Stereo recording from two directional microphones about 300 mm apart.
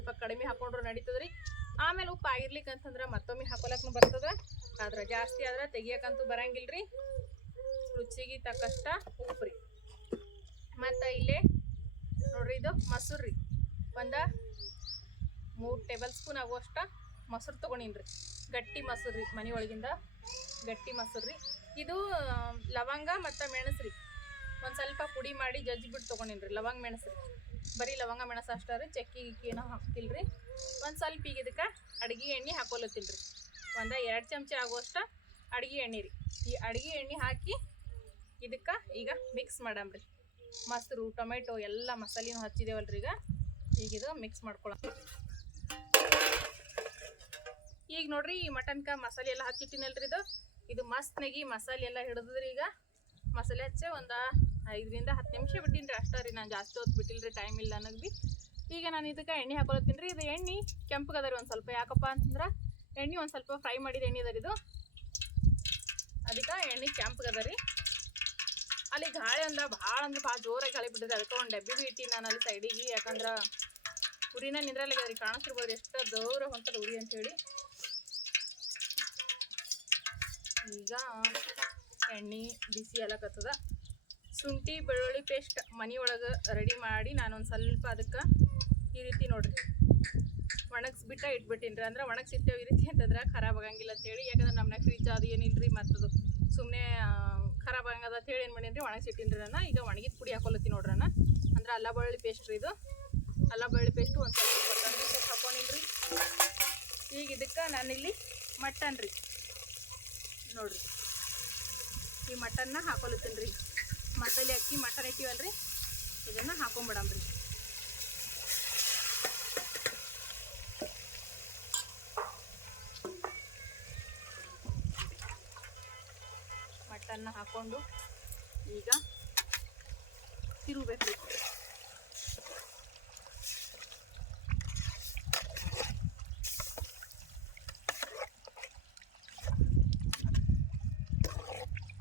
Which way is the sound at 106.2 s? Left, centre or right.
Centre.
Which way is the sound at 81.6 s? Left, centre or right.
Centre.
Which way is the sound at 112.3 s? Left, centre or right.
Centre.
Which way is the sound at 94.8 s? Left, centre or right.
Centre.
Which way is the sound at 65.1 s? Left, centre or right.
Centre.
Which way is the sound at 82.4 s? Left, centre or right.
Centre.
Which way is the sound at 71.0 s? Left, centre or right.
Centre.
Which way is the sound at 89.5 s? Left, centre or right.
Right.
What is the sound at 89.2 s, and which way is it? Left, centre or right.
Speech, centre.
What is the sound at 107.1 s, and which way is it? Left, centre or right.
Speech, centre.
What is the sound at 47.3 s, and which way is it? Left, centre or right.
Speech, centre.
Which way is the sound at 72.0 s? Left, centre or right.
Centre.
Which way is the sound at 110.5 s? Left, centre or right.
Centre.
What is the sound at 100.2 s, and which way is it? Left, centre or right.
Speech, centre.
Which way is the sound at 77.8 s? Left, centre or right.
Centre.